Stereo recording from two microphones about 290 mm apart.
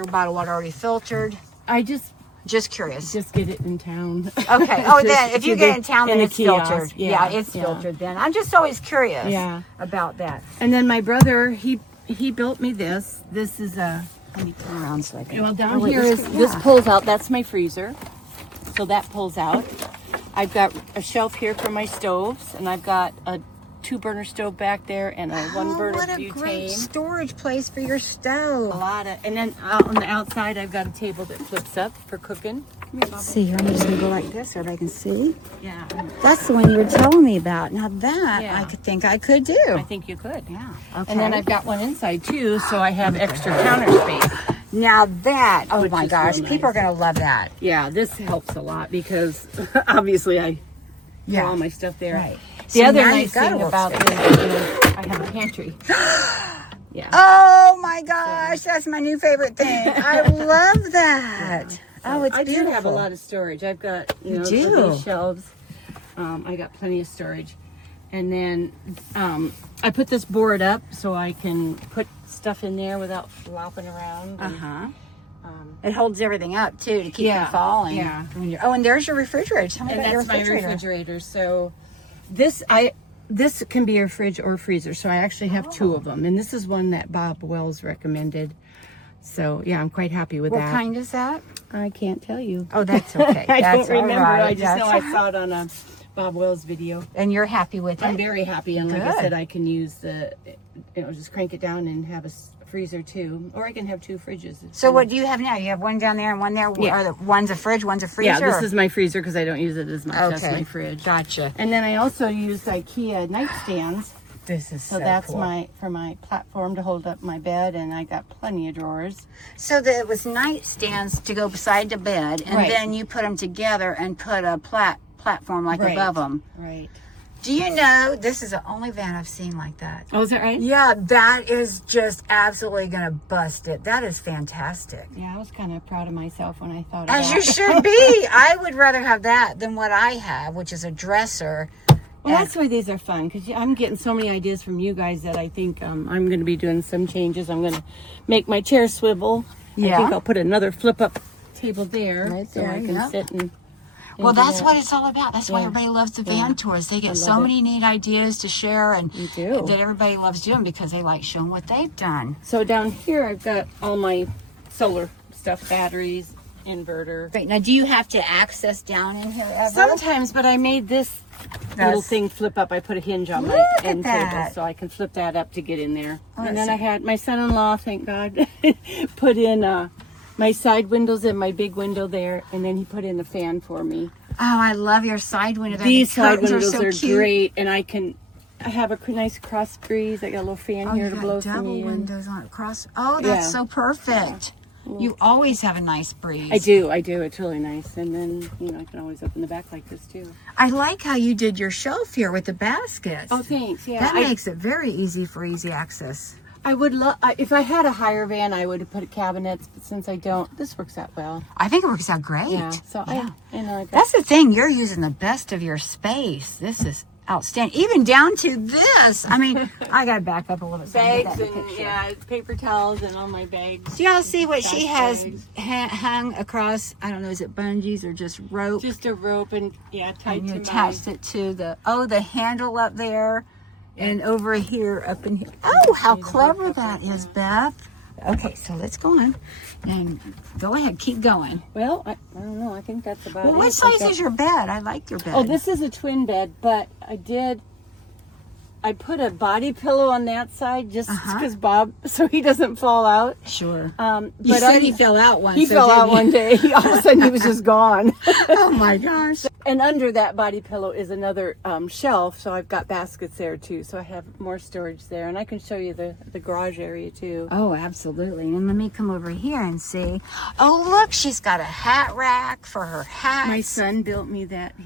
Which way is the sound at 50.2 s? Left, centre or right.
Centre.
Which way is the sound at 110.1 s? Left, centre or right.
Centre.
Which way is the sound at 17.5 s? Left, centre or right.
Centre.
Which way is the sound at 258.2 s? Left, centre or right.
Centre.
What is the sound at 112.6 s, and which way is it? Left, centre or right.
A woman's voice, centre.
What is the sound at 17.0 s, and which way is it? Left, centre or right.
Speech, centre.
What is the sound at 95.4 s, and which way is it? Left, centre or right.
Speech, centre.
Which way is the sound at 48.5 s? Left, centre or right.
Centre.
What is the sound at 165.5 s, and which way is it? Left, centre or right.
A woman's voice, left.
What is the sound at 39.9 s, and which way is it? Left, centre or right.
Speech, centre.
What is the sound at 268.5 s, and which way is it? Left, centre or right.
Speech, centre.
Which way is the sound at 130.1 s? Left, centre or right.
Right.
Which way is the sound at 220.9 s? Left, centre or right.
Left.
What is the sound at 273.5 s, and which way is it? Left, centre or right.
Speech, left.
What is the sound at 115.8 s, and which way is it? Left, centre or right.
Speech, centre.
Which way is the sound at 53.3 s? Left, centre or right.
Centre.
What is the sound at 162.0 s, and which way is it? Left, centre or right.
A woman's voice, centre.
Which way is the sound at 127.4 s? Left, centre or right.
Centre.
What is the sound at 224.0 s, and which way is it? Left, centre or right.
Speech, centre.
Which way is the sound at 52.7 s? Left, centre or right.
Centre.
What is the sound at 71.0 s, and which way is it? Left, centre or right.
Speech, centre.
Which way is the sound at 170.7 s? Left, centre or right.
Left.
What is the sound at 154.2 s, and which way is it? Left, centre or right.
Speech, centre.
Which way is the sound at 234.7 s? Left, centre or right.
Centre.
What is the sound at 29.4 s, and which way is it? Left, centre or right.
Speech, centre.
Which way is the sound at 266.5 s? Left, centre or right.
Left.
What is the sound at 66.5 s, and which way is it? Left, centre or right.
Speech, left.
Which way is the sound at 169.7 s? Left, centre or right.
Centre.